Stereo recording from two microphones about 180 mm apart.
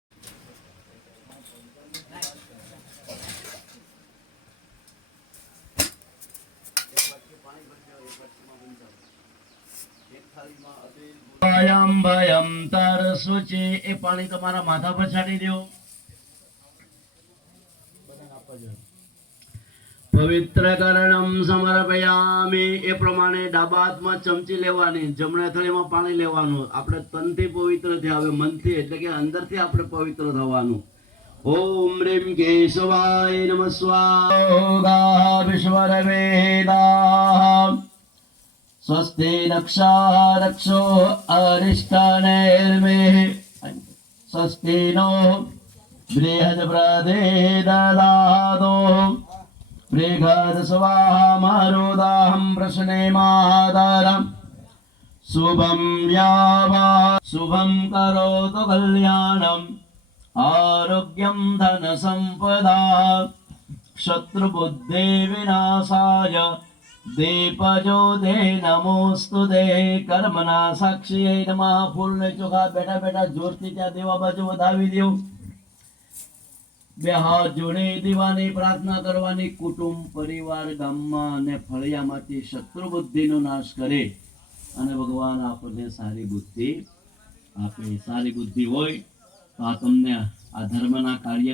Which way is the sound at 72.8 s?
25° left (ahead or behind).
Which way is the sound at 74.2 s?
25° left (ahead or behind).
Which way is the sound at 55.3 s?
70° left (ahead or behind).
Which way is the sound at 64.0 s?
75° left (ahead or behind).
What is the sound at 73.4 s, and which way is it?
Mantra, 70° left (ahead or behind).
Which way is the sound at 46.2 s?
70° left (ahead or behind).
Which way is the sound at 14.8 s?
55° right (ahead or behind).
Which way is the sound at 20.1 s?
65° right (ahead or behind).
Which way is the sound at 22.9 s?
55° right (ahead or behind).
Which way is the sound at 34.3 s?
70° left (ahead or behind).